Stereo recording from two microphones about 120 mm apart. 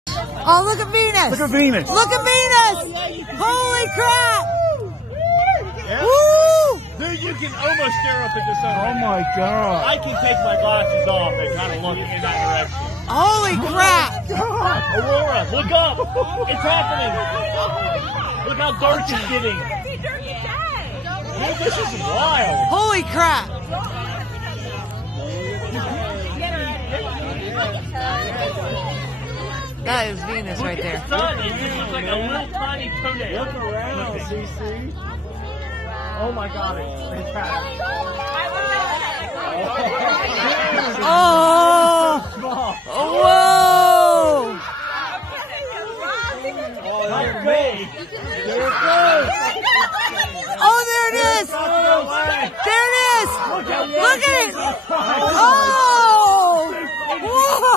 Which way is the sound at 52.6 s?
Centre (ahead or behind).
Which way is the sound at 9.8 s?
40° right (ahead or behind).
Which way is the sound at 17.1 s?
5° right (ahead or behind).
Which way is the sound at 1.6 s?
20° right (ahead or behind).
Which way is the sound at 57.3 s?
15° left (ahead or behind).